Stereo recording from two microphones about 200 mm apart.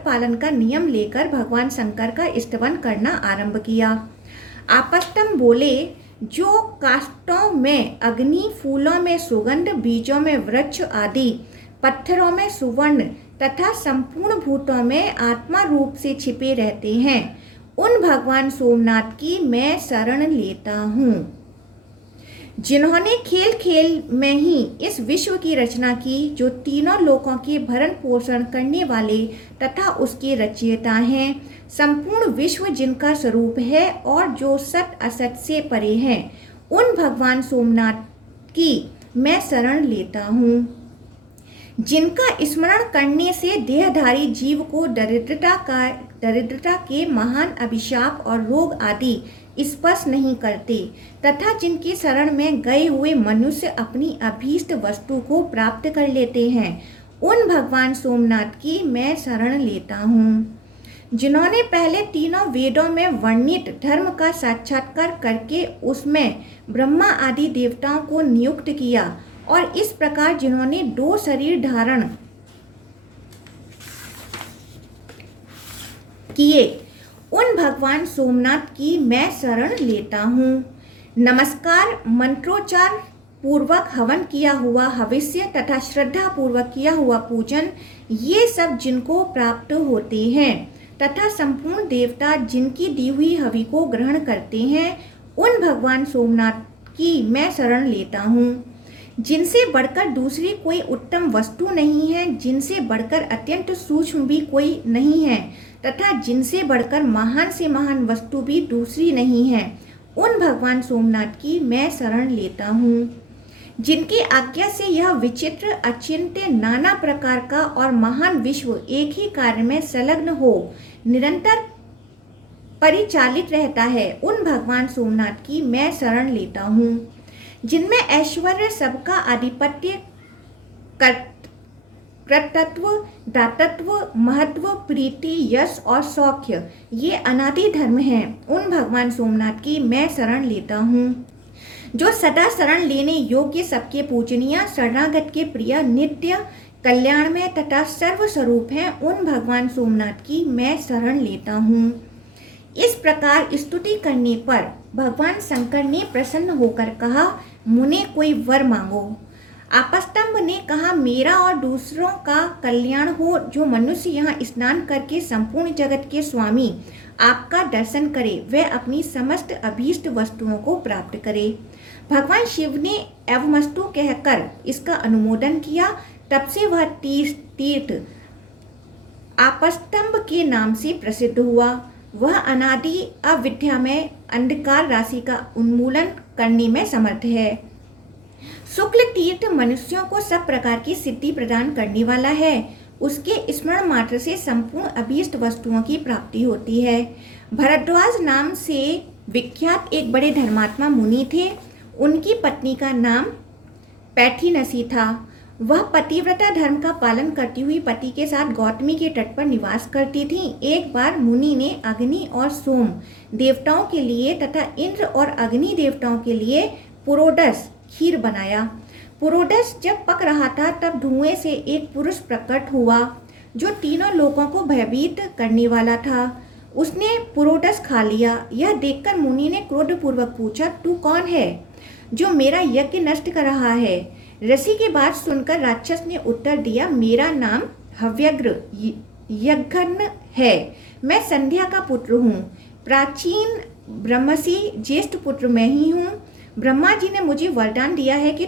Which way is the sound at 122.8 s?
50° right (ahead or behind).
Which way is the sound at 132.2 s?
50° right (ahead or behind).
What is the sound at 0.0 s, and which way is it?
A woman's voice, 50° right (ahead or behind).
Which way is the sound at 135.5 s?
50° right (ahead or behind).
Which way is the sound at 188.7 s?
50° right (ahead or behind).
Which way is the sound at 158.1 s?
50° right (ahead or behind).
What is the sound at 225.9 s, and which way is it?
A woman's voice, 50° right (ahead or behind).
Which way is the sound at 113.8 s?
50° right (ahead or behind).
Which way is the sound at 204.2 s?
50° right (ahead or behind).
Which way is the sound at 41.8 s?
50° right (ahead or behind).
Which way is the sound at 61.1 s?
45° right (ahead or behind).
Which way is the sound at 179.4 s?
45° right (ahead or behind).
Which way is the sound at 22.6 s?
50° right (ahead or behind).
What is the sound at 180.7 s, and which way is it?
A woman's voice, 45° right (ahead or behind).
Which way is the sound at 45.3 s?
45° right (ahead or behind).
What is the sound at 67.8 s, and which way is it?
A woman's voice, 50° right (ahead or behind).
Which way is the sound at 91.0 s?
50° right (ahead or behind).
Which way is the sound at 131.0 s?
50° right (ahead or behind).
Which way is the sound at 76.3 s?
50° right (ahead or behind).